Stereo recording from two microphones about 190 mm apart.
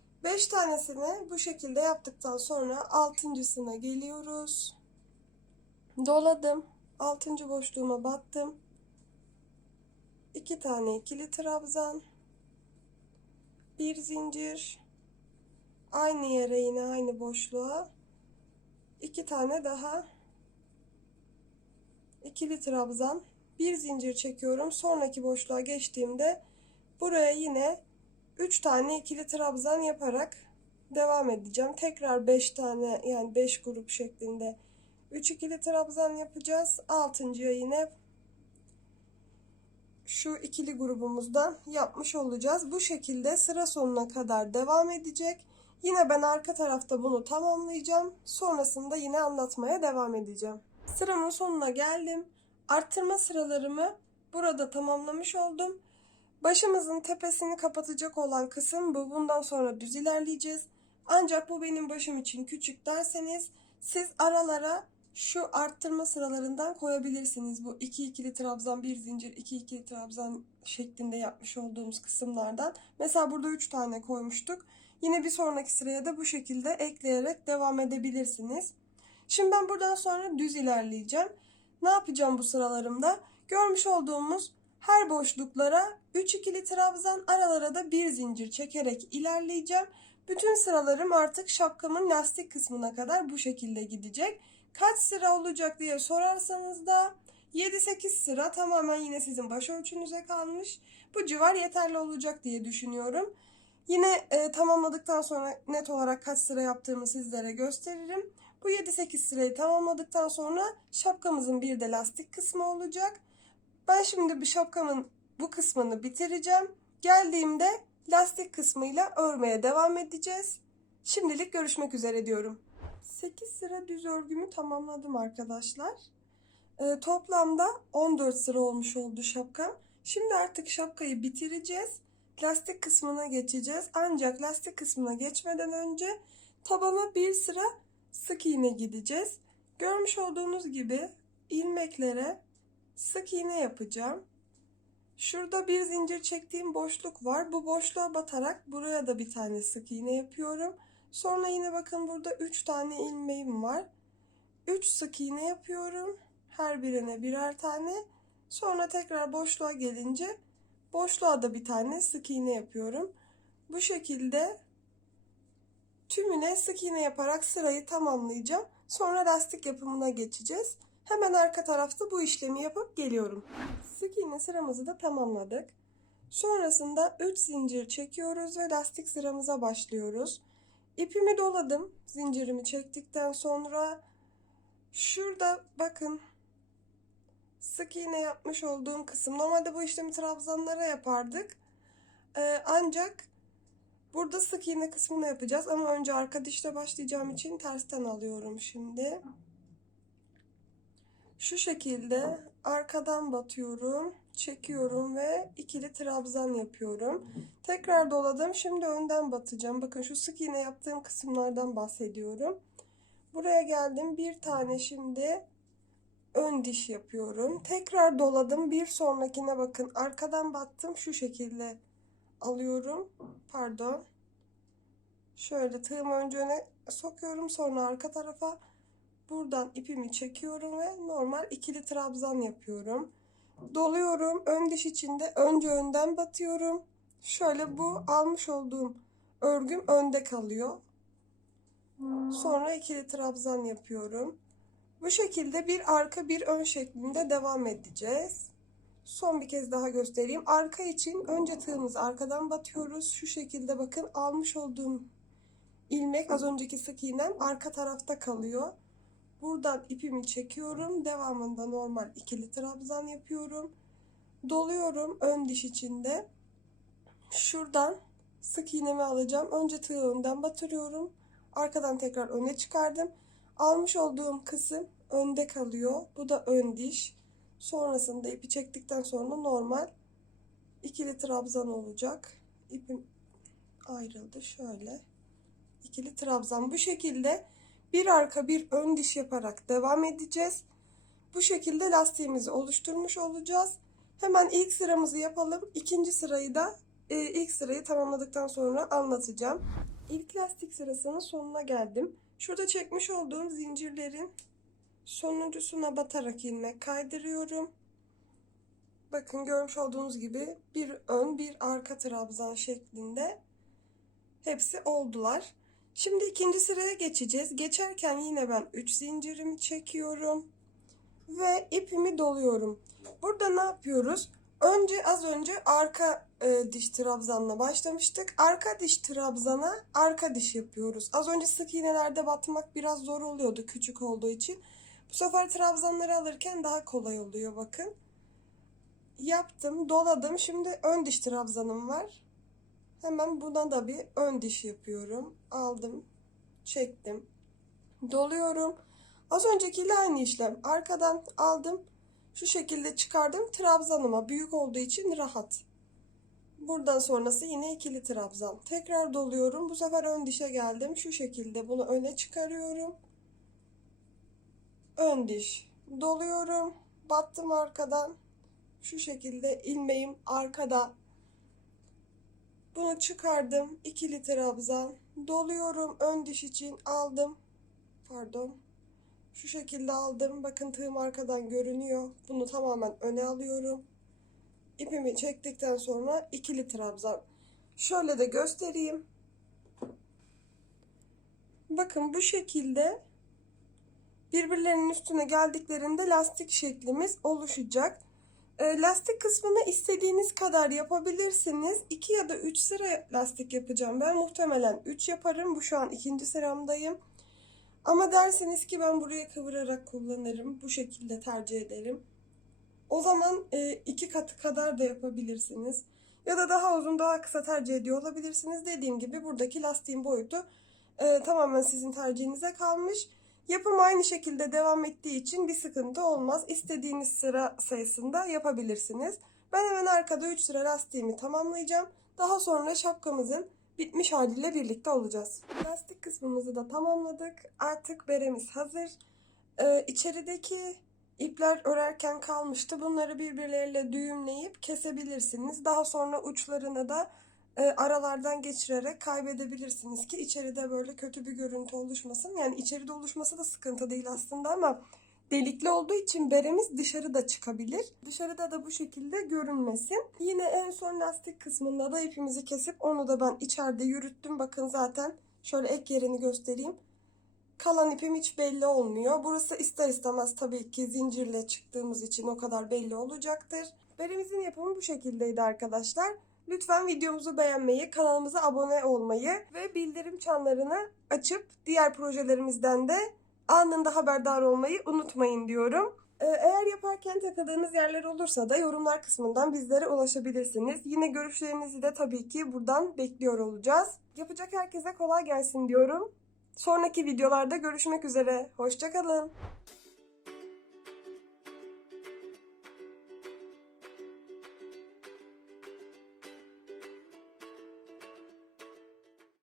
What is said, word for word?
beş tanesini bu şekilde yaptıktan sonra altıncısına geliyoruz. Doladım. altıncı boşluğuma battım. iki tane ikili trabzan. Bir zincir. Aynı yere yine aynı boşluğa. iki tane daha ikili trabzan. Bir zincir çekiyorum. Sonraki boşluğa geçtiğimde buraya yine üç tane ikili trabzan yaparak devam edeceğim. Tekrar beş tane, yani beş grup şeklinde üç ikili trabzan yapacağız. altıncıya yine şu ikili grubumuzdan yapmış olacağız. Bu şekilde sıra sonuna kadar devam edecek. Yine ben arka tarafta bunu tamamlayacağım. Sonrasında yine anlatmaya devam edeceğim. Sıramın sonuna geldim. Arttırma sıralarımı burada tamamlamış oldum. Başımızın tepesini kapatacak olan kısım bu. Bundan sonra düz ilerleyeceğiz. Ancak bu benim başım için küçük derseniz siz aralara şu arttırma sıralarından koyabilirsiniz. Bu iki ikili trabzan, bir zincir, iki ikili trabzan şeklinde yapmış olduğumuz kısımlardan. Mesela burada üç tane koymuştuk. Yine bir sonraki sıraya da bu şekilde ekleyerek devam edebilirsiniz. Şimdi ben buradan sonra düz ilerleyeceğim. Ne yapacağım bu sıralarımda? Görmüş olduğumuz her boşluklara üç ikili trabzan, aralara da bir zincir çekerek ilerleyeceğim. Bütün sıralarım artık şapkamın lastik kısmına kadar bu şekilde gidecek. Kaç sıra olacak diye sorarsanız da yedi sekiz sıra, tamamen yine sizin baş ölçünüze kalmış. Bu civar yeterli olacak diye düşünüyorum. Yine e, tamamladıktan sonra net olarak kaç sıra yaptığımı sizlere gösteririm. Bu yedi sekiz sırayı tamamladıktan sonra şapkamızın bir de lastik kısmı olacak. Ben şimdi bir şapkamın bu kısmını bitireceğim. Geldiğimde lastik kısmıyla örmeye devam edeceğiz. Şimdilik görüşmek üzere diyorum. sekiz sıra düz örgümü tamamladım arkadaşlar. E, toplamda on dört sıra olmuş oldu şapkam. Şimdi artık şapkayı bitireceğiz. Lastik kısmına geçeceğiz. Ancak lastik kısmına geçmeden önce tabana bir sıra sık iğne gideceğiz. Görmüş olduğunuz gibi ilmeklere sık iğne yapacağım. Şurada bir zincir çektiğim boşluk var. Bu boşluğa batarak buraya da bir tane sık iğne yapıyorum. Sonra yine bakın burada üç tane ilmeğim var. üç sık iğne yapıyorum. Her birine birer tane. Sonra tekrar boşluğa gelince boşluğa da bir tane sık iğne yapıyorum. Bu şekilde tümüne sık iğne yaparak sırayı tamamlayacağım. Sonra lastik yapımına geçeceğiz. Hemen arka tarafta bu işlemi yapıp geliyorum. Sık iğne sıramızı da tamamladık. Sonrasında üç zincir çekiyoruz ve lastik sıramıza başlıyoruz. İpimi doladım. Zincirimi çektikten sonra şurada bakın sık iğne yapmış olduğum kısım. Normalde bu işlemi trabzanlara yapardık. Ee, ancak burada sık iğne kısmını yapacağız. Ama önce arka dişle başlayacağım için tersten alıyorum şimdi. Şu şekilde arkadan batıyorum, çekiyorum ve ikili trabzan yapıyorum. Tekrar doladım. Şimdi önden batacağım. Bakın şu sık iğne yaptığım kısımlardan bahsediyorum. Buraya geldim. Bir tane şimdi ön diş yapıyorum. Tekrar doladım. Bir sonrakine bakın. Arkadan battım. Şu şekilde alıyorum. Pardon. Şöyle tığımı önce öne sokuyorum. Sonra arka tarafa. Buradan ipimi çekiyorum ve normal ikili trabzan yapıyorum. Doluyorum. Ön diş içinde önce önden batıyorum. Şöyle bu almış olduğum örgüm önde kalıyor. Sonra ikili trabzan yapıyorum. Bu şekilde bir arka bir ön şeklinde devam edeceğiz. Son bir kez daha göstereyim. Arka için önce tığımızı arkadan batıyoruz. Şu şekilde bakın almış olduğum ilmek, az önceki sık iğnem arka tarafta kalıyor. Buradan ipimi çekiyorum. Devamında normal ikili trabzan yapıyorum. Doluyorum ön diş içinde. Şuradan sık iğnemi alacağım. Önce tığı önden batırıyorum. Arkadan tekrar öne çıkardım. Almış olduğum kısım önde kalıyor. Bu da ön diş. Sonrasında ipi çektikten sonra normal ikili trabzan olacak. İpim ayrıldı. Şöyle ikili trabzan. Bu şekilde bir arka bir ön diş yaparak devam edeceğiz. Bu şekilde lastiğimizi oluşturmuş olacağız. Hemen ilk sıramızı yapalım. İkinci sırayı da e, ilk sırayı tamamladıktan sonra anlatacağım. İlk lastik sırasının sonuna geldim. Şurada çekmiş olduğum zincirlerin sonuncusuna batarak ilmek kaydırıyorum. Bakın görmüş olduğunuz gibi bir ön bir arka trabzan şeklinde hepsi oldular. Şimdi ikinci sıraya geçeceğiz. Geçerken yine ben üç zincirimi çekiyorum ve ipimi doluyorum. Burada ne yapıyoruz? Önce az önce arka e, diş trabzanla başlamıştık. Arka diş trabzana arka diş yapıyoruz. Az önce sık iğnelerde batmak biraz zor oluyordu küçük olduğu için. Bu sefer trabzanları alırken daha kolay oluyor bakın. Yaptım, doladım. Şimdi ön diş trabzanım var. Hemen buna da bir ön diş yapıyorum. Aldım, çektim, doluyorum. Az öncekiyle aynı işlem. Arkadan aldım. Şu şekilde çıkardım. Trabzanıma büyük olduğu için rahat. Buradan sonrası yine ikili trabzan. Tekrar doluyorum. Bu sefer ön dişe geldim. Şu şekilde bunu öne çıkarıyorum. Ön diş. Doluyorum. Battım arkadan. Şu şekilde ilmeğim arkada. Bunu çıkardım. İkili trabzan. Doluyorum. Ön diş için aldım. Pardon. Şu şekilde aldım. Bakın tığım arkadan görünüyor. Bunu tamamen öne alıyorum. İpimi çektikten sonra ikili trabzan. Şöyle de göstereyim. Bakın bu şekilde birbirlerinin üstüne geldiklerinde lastik şeklimiz oluşacak. Lastik kısmını istediğiniz kadar yapabilirsiniz. iki ya da üç sıra lastik yapacağım. Ben muhtemelen üç yaparım. Bu şu an ikinci sıramdayım. Ama derseniz ki ben buraya kıvırarak kullanırım. Bu şekilde tercih ederim. O zaman iki katı kadar da yapabilirsiniz. Ya da daha uzun daha kısa tercih ediyor olabilirsiniz. Dediğim gibi buradaki lastiğin boyutu e, tamamen sizin tercihinize kalmış. Yapım aynı şekilde devam ettiği için bir sıkıntı olmaz. İstediğiniz sıra sayısında yapabilirsiniz. Ben hemen arkada üç sıra lastiğimi tamamlayacağım. Daha sonra şapkamızın bitmiş haliyle birlikte olacağız. Lastik kısmımızı da tamamladık. Artık beremiz hazır. Ee, içerideki ipler örerken kalmıştı. Bunları birbirleriyle düğümleyip kesebilirsiniz. Daha sonra uçlarını da e, aralardan geçirerek kaybedebilirsiniz ki içeride böyle kötü bir görüntü oluşmasın. Yani içeride oluşması da sıkıntı değil aslında ama delikli olduğu için beremiz dışarıda çıkabilir. Dışarıda da bu şekilde görünmesin. Yine en son lastik kısmında da ipimizi kesip onu da ben içeride yürüttüm. Bakın zaten şöyle ek yerini göstereyim. Kalan ipim hiç belli olmuyor. Burası ister istemez tabii ki zincirle çıktığımız için o kadar belli olacaktır. Beremizin yapımı bu şekildeydi arkadaşlar. Lütfen videomuzu beğenmeyi, kanalımıza abone olmayı ve bildirim çanlarını açıp diğer projelerimizden de anında haberdar olmayı unutmayın diyorum. Eğer yaparken takıldığınız yerler olursa da yorumlar kısmından bizlere ulaşabilirsiniz. Yine görüşlerinizi de tabii ki buradan bekliyor olacağız. Yapacak herkese kolay gelsin diyorum. Sonraki videolarda görüşmek üzere. Hoşça kalın.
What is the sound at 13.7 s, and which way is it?
Speech, 30° right (ahead or behind).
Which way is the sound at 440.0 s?
20° right (ahead or behind).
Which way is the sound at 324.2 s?
25° right (ahead or behind).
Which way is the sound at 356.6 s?
30° right (ahead or behind).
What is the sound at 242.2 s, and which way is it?
A woman's voice, 25° right (ahead or behind).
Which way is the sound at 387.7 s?
15° right (ahead or behind).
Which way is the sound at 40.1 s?
20° right (ahead or behind).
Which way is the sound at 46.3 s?
25° right (ahead or behind).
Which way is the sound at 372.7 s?
35° right (ahead or behind).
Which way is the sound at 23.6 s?
30° right (ahead or behind).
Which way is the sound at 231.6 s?
25° right (ahead or behind).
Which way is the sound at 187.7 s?
25° right (ahead or behind).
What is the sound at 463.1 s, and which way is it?
A woman's voice, 20° right (ahead or behind).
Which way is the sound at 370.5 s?
25° right (ahead or behind).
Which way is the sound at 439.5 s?
20° right (ahead or behind).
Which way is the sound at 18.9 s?
30° right (ahead or behind).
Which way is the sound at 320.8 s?
20° right (ahead or behind).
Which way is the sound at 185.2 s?
25° right (ahead or behind).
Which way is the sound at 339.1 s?
25° right (ahead or behind).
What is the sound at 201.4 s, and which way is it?
A woman's voice, 30° right (ahead or behind).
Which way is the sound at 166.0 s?
30° right (ahead or behind).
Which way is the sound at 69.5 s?
25° right (ahead or behind).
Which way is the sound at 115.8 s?
20° right (ahead or behind).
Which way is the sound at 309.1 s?
15° right (ahead or behind).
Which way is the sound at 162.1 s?
25° right (ahead or behind).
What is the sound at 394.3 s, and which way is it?
Speech, 30° right (ahead or behind).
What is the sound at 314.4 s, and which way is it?
Speech, 30° right (ahead or behind).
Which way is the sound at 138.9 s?
25° right (ahead or behind).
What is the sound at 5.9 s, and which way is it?
A woman's voice, 25° right (ahead or behind).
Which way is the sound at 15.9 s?
30° right (ahead or behind).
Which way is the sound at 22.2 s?
30° right (ahead or behind).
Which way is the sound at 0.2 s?
25° right (ahead or behind).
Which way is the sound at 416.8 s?
10° right (ahead or behind).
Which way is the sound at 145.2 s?
25° right (ahead or behind).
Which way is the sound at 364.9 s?
30° right (ahead or behind).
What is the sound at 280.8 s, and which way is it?
A woman's voice, 25° right (ahead or behind).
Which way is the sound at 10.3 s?
25° right (ahead or behind).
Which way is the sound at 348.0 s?
25° right (ahead or behind).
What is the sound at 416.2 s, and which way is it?
Speech, 15° right (ahead or behind).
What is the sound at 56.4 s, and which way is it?
Speech, 20° right (ahead or behind).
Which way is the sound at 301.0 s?
30° right (ahead or behind).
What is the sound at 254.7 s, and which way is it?
A woman's voice, 25° right (ahead or behind).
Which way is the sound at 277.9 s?
25° right (ahead or behind).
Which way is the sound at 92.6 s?
25° right (ahead or behind).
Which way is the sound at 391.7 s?
35° right (ahead or behind).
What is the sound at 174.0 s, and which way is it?
Speech, 25° right (ahead or behind).